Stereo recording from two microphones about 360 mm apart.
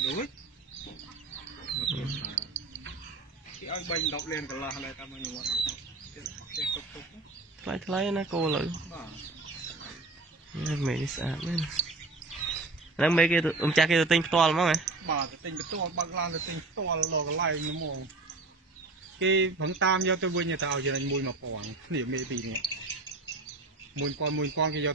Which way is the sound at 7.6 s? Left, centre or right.
Centre.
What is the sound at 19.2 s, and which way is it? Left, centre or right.
Speech, right.